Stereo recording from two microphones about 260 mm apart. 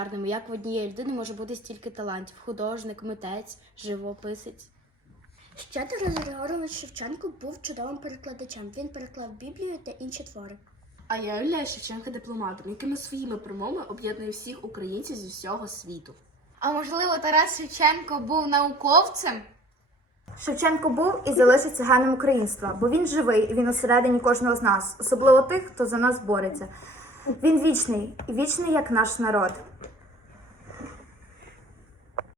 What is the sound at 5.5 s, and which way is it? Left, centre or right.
Speech, centre.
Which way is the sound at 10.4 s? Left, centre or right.
Right.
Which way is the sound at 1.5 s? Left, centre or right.
Right.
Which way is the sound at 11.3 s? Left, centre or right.
Centre.